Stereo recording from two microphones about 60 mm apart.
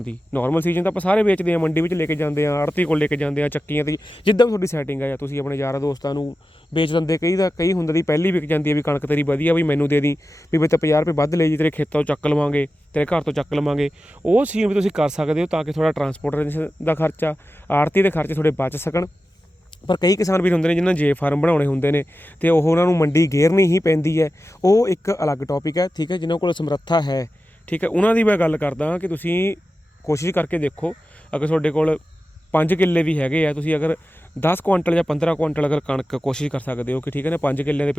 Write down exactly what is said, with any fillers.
ਦੀ normal season ਤਾਂ ਆਪਾਂ ਸਾਰੇ ਵੇਚਦੇ ਹਾਂ, ਮੰਡੀ ਵਿੱਚ ਲੈ ਕੇ ਜਾਂਦੇ ਹਾਂ, ਆੜ੍ਹਤੀ ਕੋਲ ਲੈ ਕੇ ਜਾਂਦੇ ਹਾਂ, ਚੱਕੀਆਂ 'ਤੇ, ਜਿੱਦਾਂ ਤੁਹਾਡੀ ਸੈਟਿੰਗ ਆ, ਤੁਸੀਂ ਆਪਣੇ ਯਾਰਾਂ ਦੋਸਤਾਂ ਨੂੰ ਵੇਚ ਦਿੰਦੇ। ਕਈ ਦਾ ਕਈ ਹੁੰਦਾ ਦੀ ਪਹਿਲੀ ਵਿਕ ਜਾਂਦੀ ਹੈ ਵੀ ਕਣਕ ਤੇਰੀ ਵਧੀਆ ਵੀ ਮੈਨੂੰ ਦੇ ਦੀ ਵੀ ਮੈਂ ਤਾਂ ਪੰਜਾਹ ਰੁਪਏ ਵੱਧ ਲੈ ਜੀ, ਤੇਰੇ ਖੇਤੋਂ ਚੱਕ ਲਵਾਂਗੇ, ਤੇਰੇ ਘਰ ਤੋਂ ਚੱਕ ਲਵਾਂਗੇ। ਉਹ ਸੀਨ ਵੀ ਤੁਸੀਂ ਕਰ ਸਕਦੇ ਹੋ ਤਾਂ ਕਿ ਥੋੜ੍ਹਾ ਟਰਾਂਸਪੋਰਟੇਸ਼ਨ ਦਾ ਖਰਚਾ, ਆੜ੍ਹਤੀ ਦੇ ਖਰਚੇ ਥੋੜ੍ਹੇ ਬਚ ਸਕਣ। ਪਰ ਕਈ ਕਿਸਾਨ ਵੀਰ ਹੁੰਦੇ ਨੇ ਜਿਨ੍ਹਾਂ ਜੇ ਫਾਰਮ ਬਣਾਉਣੇ ਹੁੰਦੇ ਨੇ ਅਤੇ ਉਹ ਉਹਨਾਂ ਨੂੰ ਮੰਡੀ ਗੇਰਨੀ ਹੀ ਪੈਂਦੀ ਹੈ, ਉਹ ਇੱਕ ਅਲੱਗ ਟੋਪਿਕ ਹੈ, ਠੀਕ ਹੈ। ਜਿਨ੍ਹਾਂ ਕੋਲ ਸਮਰੱਥਾ ਹੈ, ਠੀਕ ਹੈ, ਉਹਨਾਂ ਦੀ ਮੈਂ ਗੱਲ ਕਰਦਾ ਕਿ ਤੁਸੀਂ ਕੋਸ਼ਿਸ਼ ਕਰਕੇ ਦੇਖੋ। ਅਗਰ ਤੁਹਾਡੇ ਕੋਲ ਪੰਜ ਕਿੱਲੇ ਵੀ ਹੈਗੇ ਆ, ਤੁਸੀਂ ਅਗਰ ਦਸ ਕੁਆਂਟਲ ਜਾਂ ਪੰਦਰਾਂ ਕੁਆਂਟਲ ਅਗਰ ਕਣਕ ਕੋਸ਼ਿਸ਼ ਕਰ ਸਕਦੇ ਹੋ ਕਿ ਠੀਕ ਹੈ ਨਾ, ਪੰਜ ਕਿੱਲੇ ਦੇ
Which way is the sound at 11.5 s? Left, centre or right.
Left.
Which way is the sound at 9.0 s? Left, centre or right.
Left.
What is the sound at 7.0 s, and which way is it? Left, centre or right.
Speech, left.